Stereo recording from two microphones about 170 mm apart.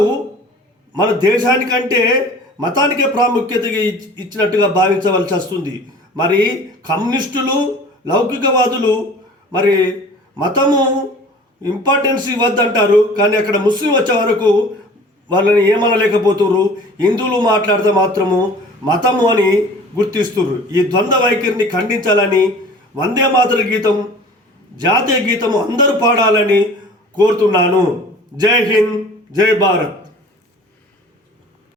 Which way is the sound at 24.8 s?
25° right (ahead or behind).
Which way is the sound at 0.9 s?
25° right (ahead or behind).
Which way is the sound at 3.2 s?
25° right (ahead or behind).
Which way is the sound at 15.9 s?
25° right (ahead or behind).